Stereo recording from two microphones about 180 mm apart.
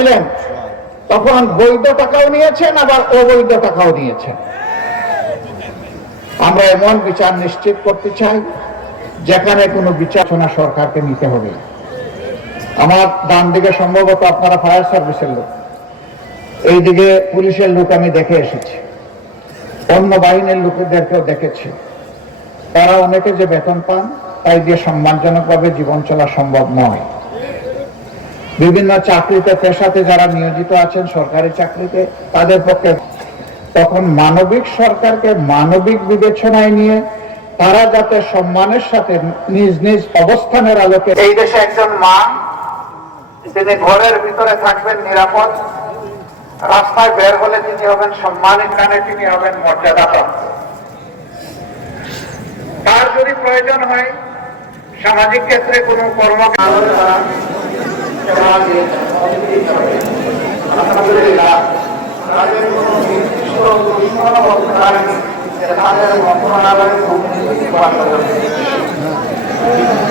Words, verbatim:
ছিলেন তখন বৈধ টাকাও নিয়েছেন, আবার অবৈধ টাকাও নিয়েছেন। আমরা এমন বিচার নিশ্চিত করতে চাই যেখানে কোনো বিচক্ষণা সরকারকে নিতে হবে। আমার ডান দিকে সম্ভবত আপনারা ফায়ার সার্ভিসের লোক, এইদিকে পুলিশের লোক আমি দেখে এসেছি, অন্য বাহিনীর লোকেদেরকেও দেখেছি। তারা অনেকে যে বেতন পান তাই দিয়ে সম্মানজনকভাবে জীবন চলা সম্ভব নয়। বিভিন্ন চাকরিতে পেশাতে যারা নিয়োজিত আছেন সরকারি চাকরিতে, তাদের পক্ষে তখন মানবিক সরকারকে মানবিক বিবেচনায় নিয়ে তারা যাতে সম্মানের সাথে নিজ নিজ অবস্থানের আলোকে, এই দেশে একজন মা তিনি ঘরের ভিতরে থাকবেন নিরাপদ, রাস্তায় বের হলে তিনি হবেন সম্মানের কানে, তিনি হবেন মর্যাদাপ্রাপ্ত। তার যদি প্রয়োজন হয় সামাজিক ক্ষেত্রে কোনো কর্ম আলহামদুলিল্লাহ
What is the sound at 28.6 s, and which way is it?
A man's voice, 50° left (ahead or behind).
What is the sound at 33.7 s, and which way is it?
A man's voice, 55° left (ahead or behind).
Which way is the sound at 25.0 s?
50° left (ahead or behind).